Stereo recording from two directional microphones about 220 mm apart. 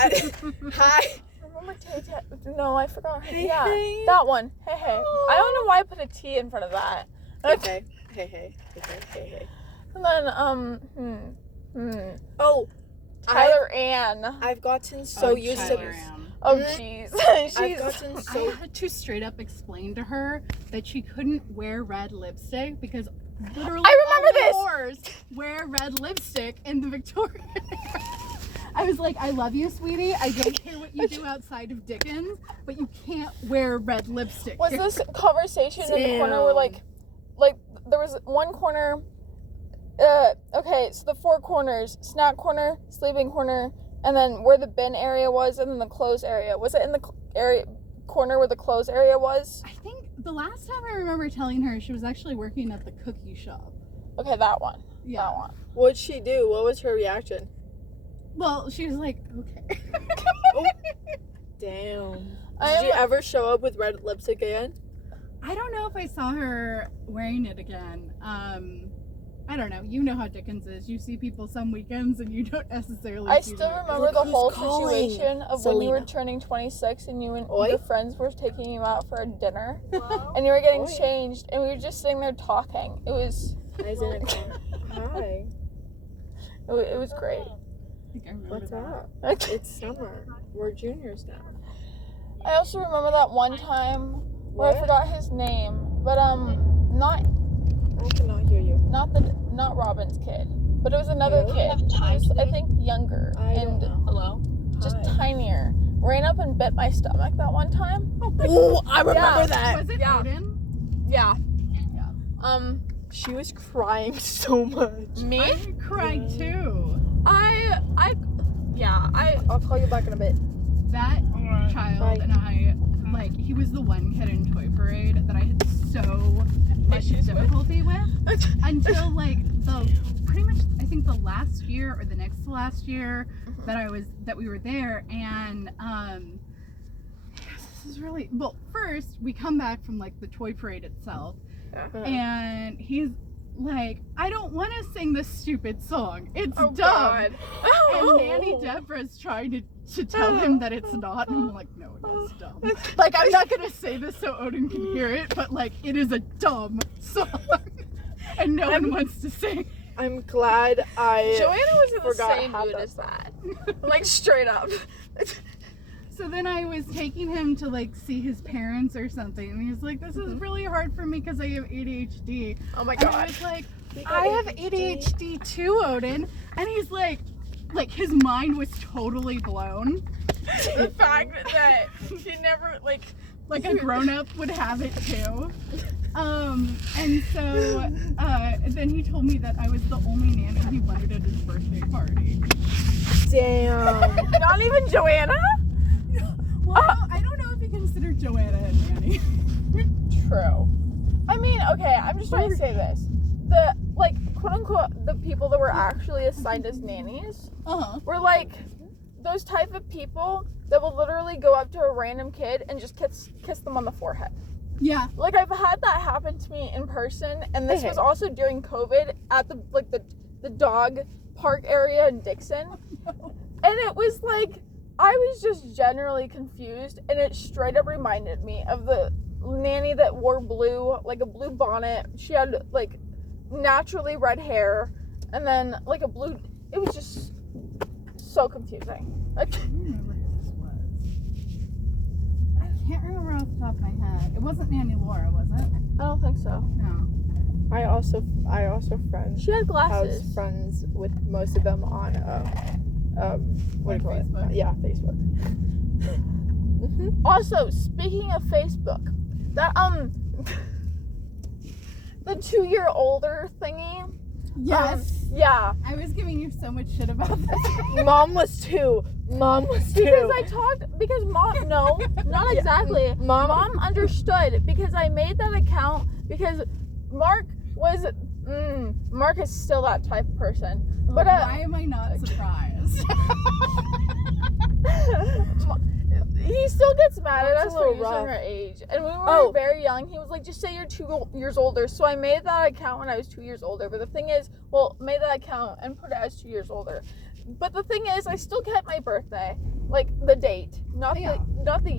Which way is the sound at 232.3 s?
15° right (ahead or behind).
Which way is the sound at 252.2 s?
20° right (ahead or behind).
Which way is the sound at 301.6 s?
10° right (ahead or behind).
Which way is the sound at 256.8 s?
15° right (ahead or behind).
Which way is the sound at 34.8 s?
15° right (ahead or behind).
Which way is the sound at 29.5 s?
15° left (ahead or behind).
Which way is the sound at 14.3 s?
45° left (ahead or behind).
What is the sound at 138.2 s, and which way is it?
Speech, centre (ahead or behind).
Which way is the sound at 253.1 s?
10° right (ahead or behind).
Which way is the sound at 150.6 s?
Centre (ahead or behind).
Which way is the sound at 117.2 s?
45° right (ahead or behind).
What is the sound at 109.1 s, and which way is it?
Speech, 20° right (ahead or behind).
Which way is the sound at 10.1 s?
10° left (ahead or behind).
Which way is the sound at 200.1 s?
25° right (ahead or behind).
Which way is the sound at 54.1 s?
20° right (ahead or behind).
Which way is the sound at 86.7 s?
10° right (ahead or behind).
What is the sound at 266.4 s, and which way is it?
Speech, 30° left (ahead or behind).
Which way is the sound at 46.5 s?
15° right (ahead or behind).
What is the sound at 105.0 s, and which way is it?
Speech, 15° right (ahead or behind).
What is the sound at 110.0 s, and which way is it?
Speech, 45° right (ahead or behind).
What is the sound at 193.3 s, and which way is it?
Speech, 10° right (ahead or behind).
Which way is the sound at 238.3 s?
15° right (ahead or behind).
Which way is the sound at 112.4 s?
55° right (ahead or behind).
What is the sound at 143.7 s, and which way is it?
A woman's voice, 5° right (ahead or behind).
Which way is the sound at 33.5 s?
Centre (ahead or behind).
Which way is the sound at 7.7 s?
45° left (ahead or behind).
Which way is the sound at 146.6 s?
50° right (ahead or behind).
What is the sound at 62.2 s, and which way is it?
Speech, 15° right (ahead or behind).